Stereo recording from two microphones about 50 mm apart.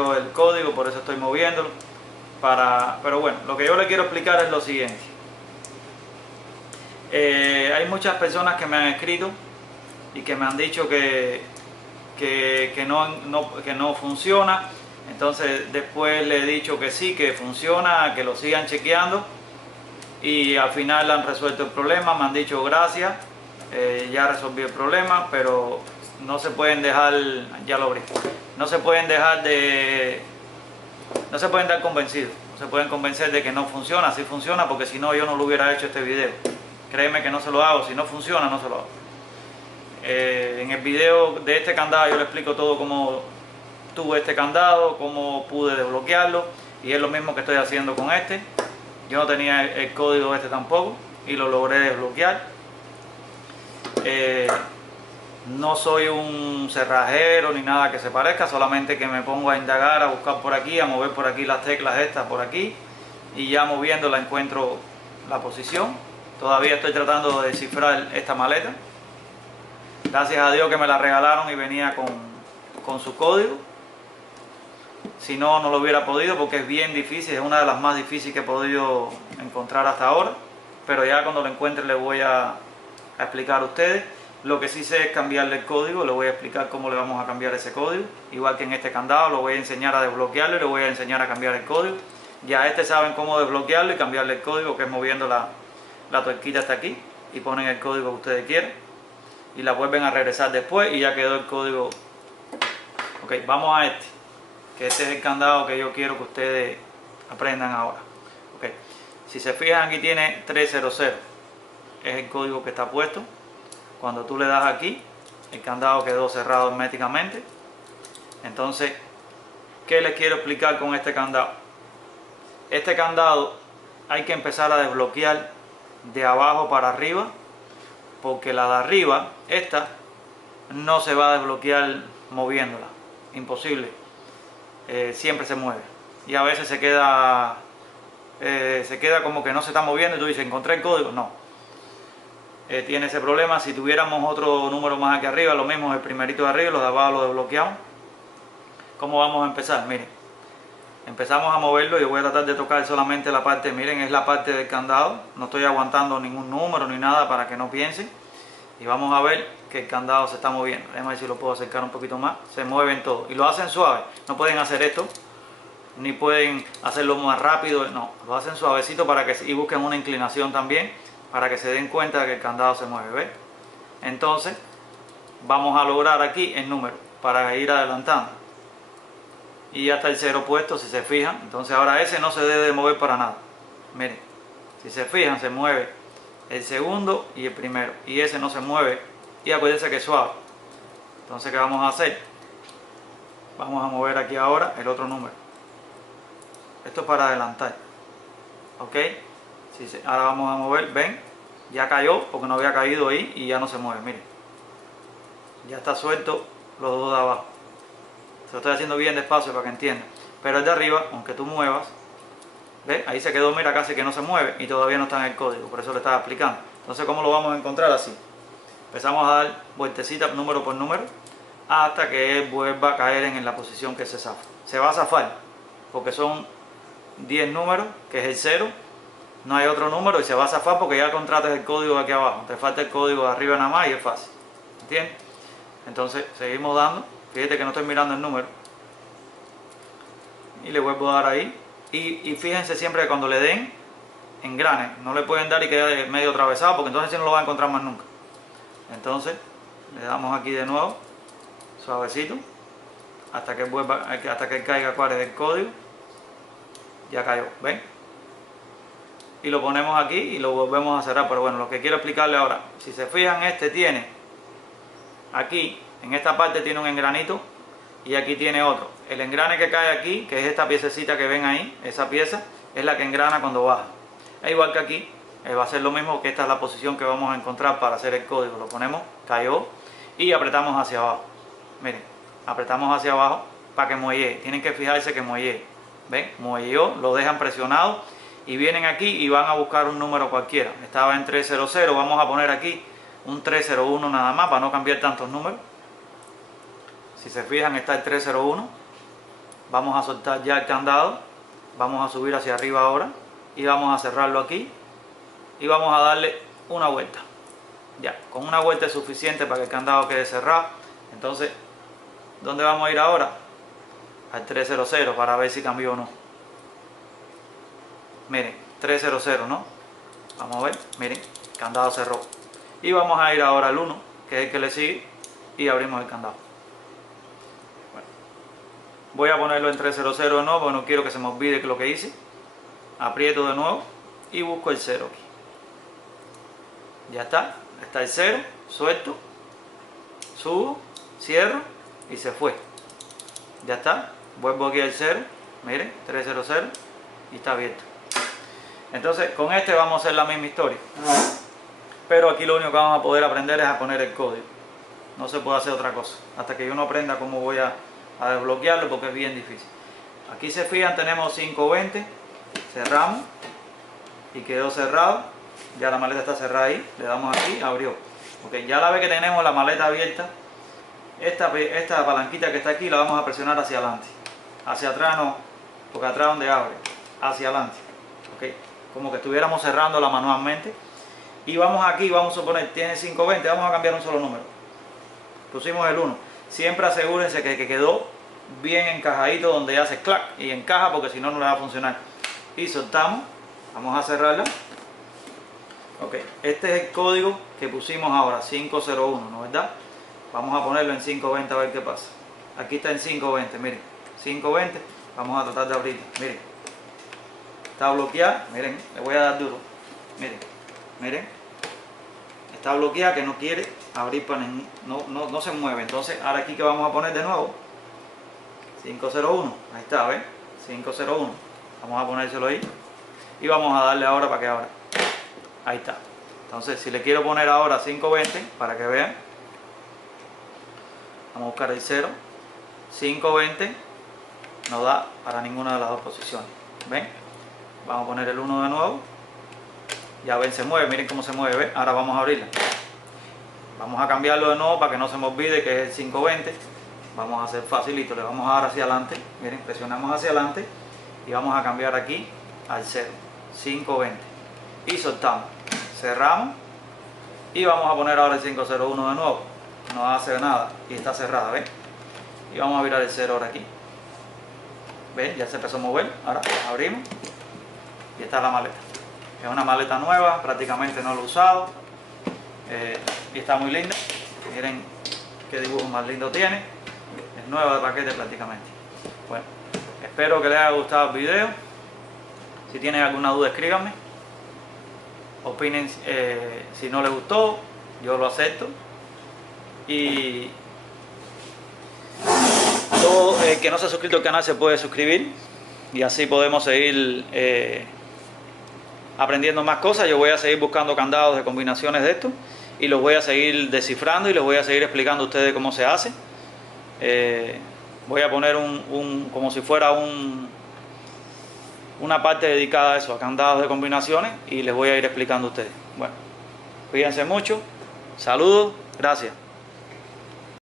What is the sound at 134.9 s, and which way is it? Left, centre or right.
Speech, left.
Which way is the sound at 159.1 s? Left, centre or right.
Left.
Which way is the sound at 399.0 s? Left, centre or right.
Centre.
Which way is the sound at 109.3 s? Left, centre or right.
Left.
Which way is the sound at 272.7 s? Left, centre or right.
Left.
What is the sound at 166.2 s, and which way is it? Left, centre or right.
Speech, left.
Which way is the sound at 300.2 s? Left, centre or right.
Left.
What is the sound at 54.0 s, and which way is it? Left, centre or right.
Speech, centre.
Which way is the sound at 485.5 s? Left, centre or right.
Left.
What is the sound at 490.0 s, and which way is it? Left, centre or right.
Speech, centre.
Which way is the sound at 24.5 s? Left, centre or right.
Left.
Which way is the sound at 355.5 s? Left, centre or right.
Left.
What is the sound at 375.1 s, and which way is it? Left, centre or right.
Speech, centre.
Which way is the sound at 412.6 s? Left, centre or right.
Centre.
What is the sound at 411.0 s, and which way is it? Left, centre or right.
A man's voice, centre.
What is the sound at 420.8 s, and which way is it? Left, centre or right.
Speech, left.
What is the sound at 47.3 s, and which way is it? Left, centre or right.
A man's voice, left.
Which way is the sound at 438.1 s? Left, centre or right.
Left.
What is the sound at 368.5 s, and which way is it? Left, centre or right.
Speech, left.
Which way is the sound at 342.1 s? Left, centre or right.
Left.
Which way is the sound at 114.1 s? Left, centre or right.
Centre.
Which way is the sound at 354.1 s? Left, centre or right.
Centre.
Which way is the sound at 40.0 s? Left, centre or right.
Centre.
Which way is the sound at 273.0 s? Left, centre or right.
Centre.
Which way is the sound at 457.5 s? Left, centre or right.
Left.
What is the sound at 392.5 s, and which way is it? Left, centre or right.
Speech, left.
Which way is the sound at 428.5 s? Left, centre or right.
Left.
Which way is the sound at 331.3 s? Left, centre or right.
Left.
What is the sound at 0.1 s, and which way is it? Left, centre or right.
Speech, centre.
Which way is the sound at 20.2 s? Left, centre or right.
Left.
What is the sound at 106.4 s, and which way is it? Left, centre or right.
A man's voice, left.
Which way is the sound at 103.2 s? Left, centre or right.
Centre.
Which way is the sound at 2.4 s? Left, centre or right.
Centre.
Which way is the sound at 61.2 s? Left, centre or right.
Centre.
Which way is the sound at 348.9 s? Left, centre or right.
Centre.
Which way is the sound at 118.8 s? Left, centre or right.
Left.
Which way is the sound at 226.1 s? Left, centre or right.
Left.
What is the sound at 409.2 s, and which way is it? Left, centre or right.
A man's voice, centre.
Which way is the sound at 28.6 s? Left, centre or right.
Left.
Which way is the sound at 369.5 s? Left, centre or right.
Left.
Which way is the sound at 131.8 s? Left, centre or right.
Centre.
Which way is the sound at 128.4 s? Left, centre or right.
Left.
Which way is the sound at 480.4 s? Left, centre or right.
Left.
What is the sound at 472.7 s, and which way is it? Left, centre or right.
Speech, left.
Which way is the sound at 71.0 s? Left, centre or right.
Left.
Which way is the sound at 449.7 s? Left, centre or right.
Left.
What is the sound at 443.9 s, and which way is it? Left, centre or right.
Speech, left.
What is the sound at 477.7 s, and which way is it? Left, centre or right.
Speech, left.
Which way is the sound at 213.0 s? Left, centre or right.
Left.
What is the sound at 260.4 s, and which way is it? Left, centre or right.
A man's voice, centre.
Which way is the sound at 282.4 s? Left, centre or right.
Left.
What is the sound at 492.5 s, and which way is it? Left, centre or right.
Speech, centre.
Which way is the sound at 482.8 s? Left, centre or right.
Left.